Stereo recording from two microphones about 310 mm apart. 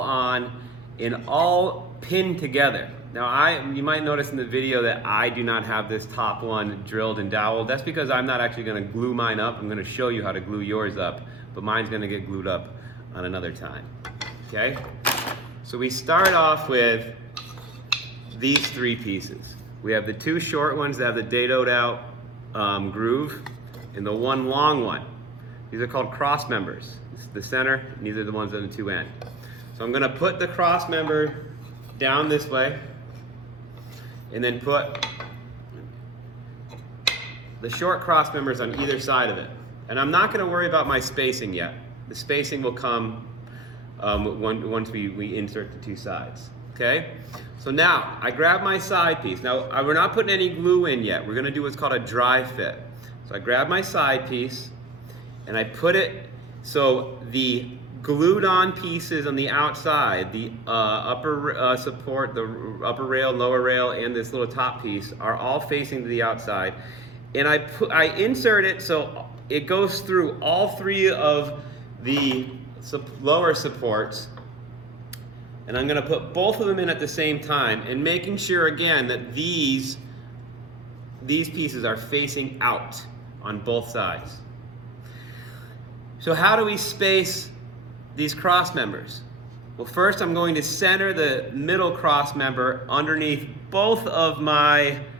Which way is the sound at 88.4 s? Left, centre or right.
Centre.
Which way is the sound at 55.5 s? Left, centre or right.
Centre.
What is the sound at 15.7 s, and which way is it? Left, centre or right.
Speech, centre.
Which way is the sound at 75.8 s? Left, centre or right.
Centre.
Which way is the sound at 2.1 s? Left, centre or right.
Centre.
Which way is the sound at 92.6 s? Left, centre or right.
Centre.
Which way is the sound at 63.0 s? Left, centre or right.
Centre.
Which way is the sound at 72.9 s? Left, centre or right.
Centre.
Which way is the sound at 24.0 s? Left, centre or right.
Centre.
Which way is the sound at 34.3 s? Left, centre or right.
Centre.